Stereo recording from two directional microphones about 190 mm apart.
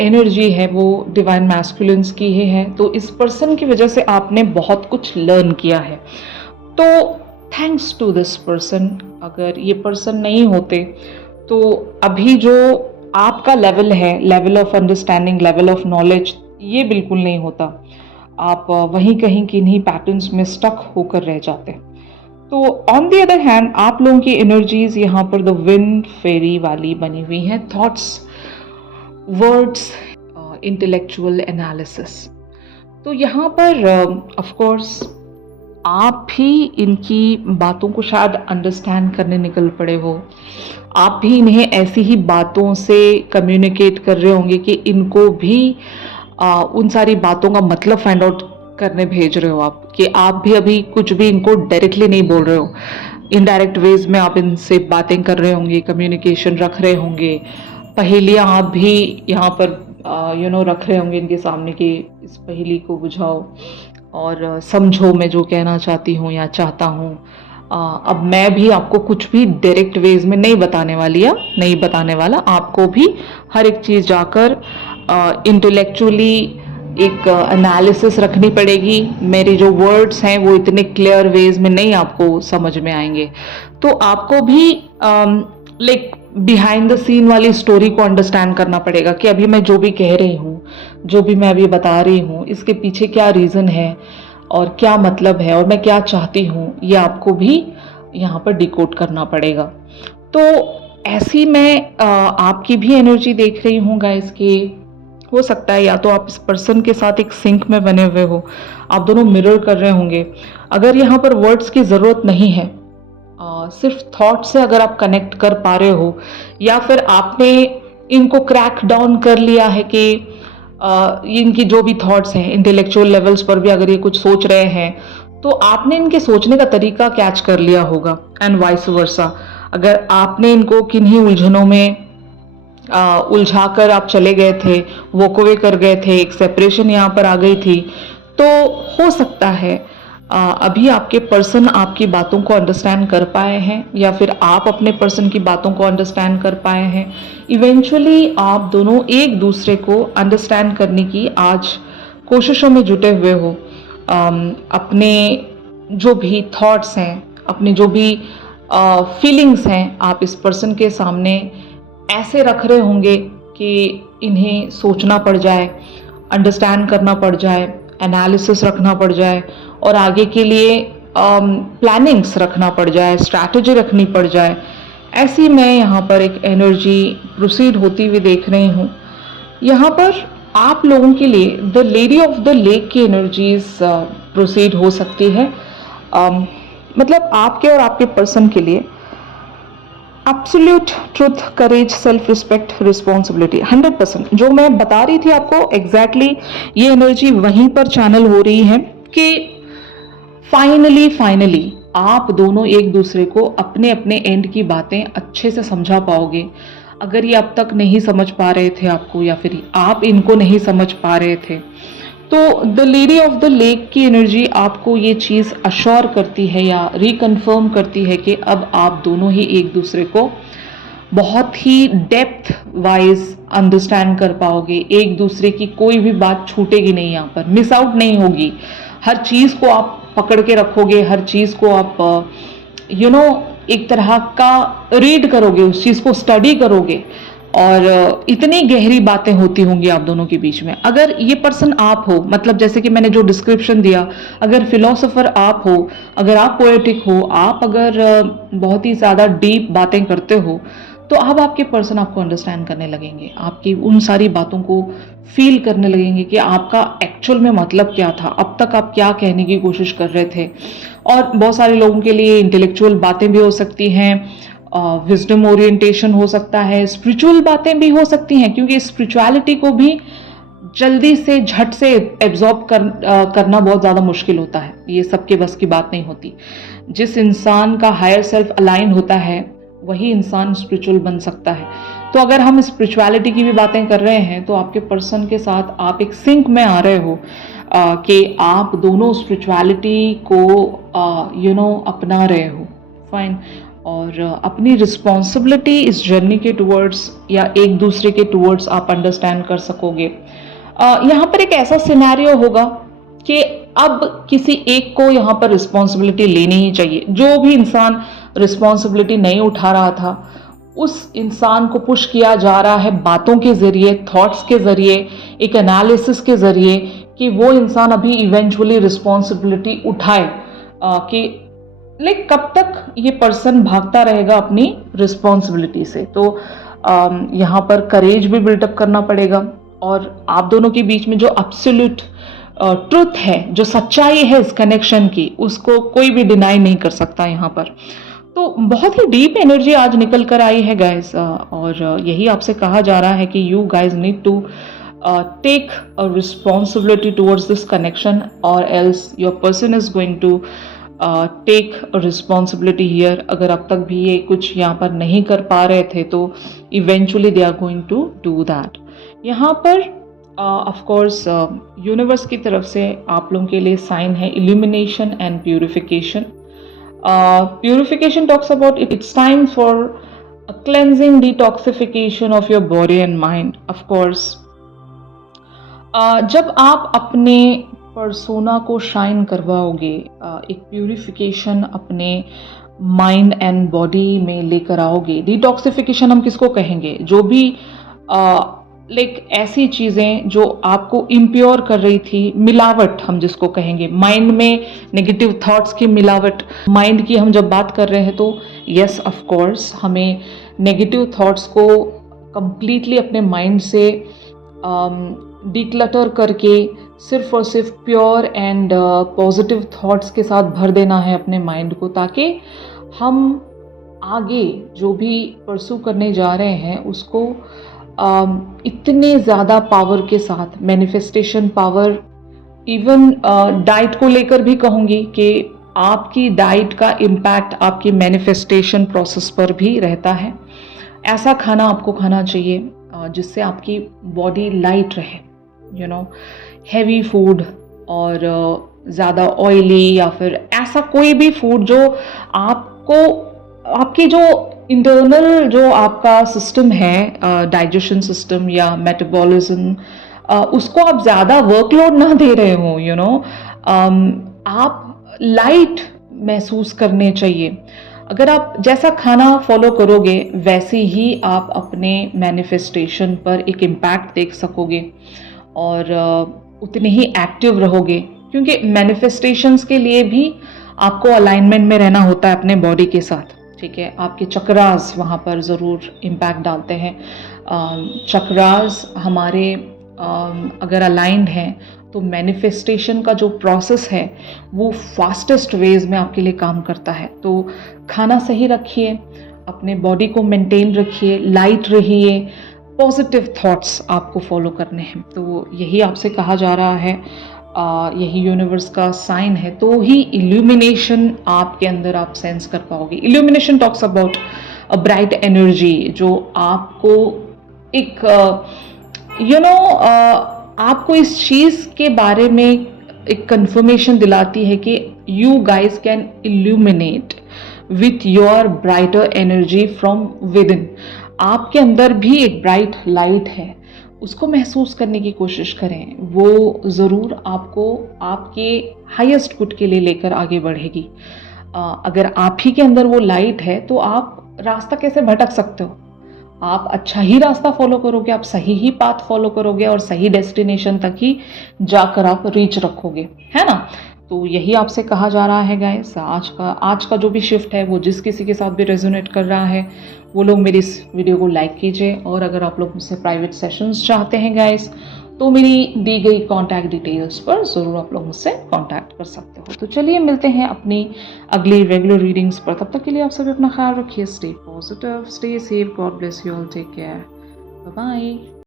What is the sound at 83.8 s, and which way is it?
A woman's voice, 65° right (ahead or behind).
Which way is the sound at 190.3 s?
40° right (ahead or behind).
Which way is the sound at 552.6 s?
25° right (ahead or behind).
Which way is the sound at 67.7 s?
35° right (ahead or behind).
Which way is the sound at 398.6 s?
40° right (ahead or behind).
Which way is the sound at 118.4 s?
35° right (ahead or behind).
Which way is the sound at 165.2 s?
40° right (ahead or behind).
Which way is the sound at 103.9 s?
30° right (ahead or behind).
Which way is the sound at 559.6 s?
15° right (ahead or behind).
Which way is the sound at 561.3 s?
45° right (ahead or behind).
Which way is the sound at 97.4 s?
30° right (ahead or behind).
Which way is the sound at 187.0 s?
40° right (ahead or behind).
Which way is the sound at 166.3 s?
40° right (ahead or behind).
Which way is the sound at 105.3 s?
50° right (ahead or behind).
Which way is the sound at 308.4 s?
20° right (ahead or behind).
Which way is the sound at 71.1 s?
45° right (ahead or behind).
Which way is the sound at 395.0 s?
45° right (ahead or behind).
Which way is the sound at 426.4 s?
45° right (ahead or behind).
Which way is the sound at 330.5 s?
30° right (ahead or behind).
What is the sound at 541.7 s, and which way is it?
A woman's voice, 25° right (ahead or behind).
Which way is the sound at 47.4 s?
45° right (ahead or behind).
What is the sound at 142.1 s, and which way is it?
A woman's voice, 35° right (ahead or behind).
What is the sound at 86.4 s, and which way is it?
A woman's voice, 45° right (ahead or behind).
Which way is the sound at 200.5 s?
40° right (ahead or behind).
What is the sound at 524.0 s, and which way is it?
Speech, 45° right (ahead or behind).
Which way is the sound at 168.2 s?
45° right (ahead or behind).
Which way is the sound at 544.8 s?
20° right (ahead or behind).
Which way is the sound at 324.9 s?
20° right (ahead or behind).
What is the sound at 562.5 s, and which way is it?
A woman's voice, 30° right (ahead or behind).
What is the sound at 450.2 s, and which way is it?
A woman's voice, 40° right (ahead or behind).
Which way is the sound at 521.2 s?
40° right (ahead or behind).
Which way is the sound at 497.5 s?
25° right (ahead or behind).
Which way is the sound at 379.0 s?
20° right (ahead or behind).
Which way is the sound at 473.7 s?
45° right (ahead or behind).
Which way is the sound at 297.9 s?
35° right (ahead or behind).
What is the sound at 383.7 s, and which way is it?
A woman's voice, 20° right (ahead or behind).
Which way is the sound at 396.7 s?
35° right (ahead or behind).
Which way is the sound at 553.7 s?
40° right (ahead or behind).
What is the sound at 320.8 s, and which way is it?
A woman's voice, 40° right (ahead or behind).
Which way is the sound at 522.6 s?
20° right (ahead or behind).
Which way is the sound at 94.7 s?
35° right (ahead or behind).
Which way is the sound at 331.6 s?
35° right (ahead or behind).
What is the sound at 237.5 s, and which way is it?
Speech, 45° right (ahead or behind).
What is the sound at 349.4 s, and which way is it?
A woman's voice, 40° right (ahead or behind).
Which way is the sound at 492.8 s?
45° right (ahead or behind).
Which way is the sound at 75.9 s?
40° right (ahead or behind).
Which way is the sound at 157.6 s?
30° right (ahead or behind).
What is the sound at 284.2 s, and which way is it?
A woman's voice, 40° right (ahead or behind).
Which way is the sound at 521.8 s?
50° right (ahead or behind).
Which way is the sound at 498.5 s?
45° right (ahead or behind).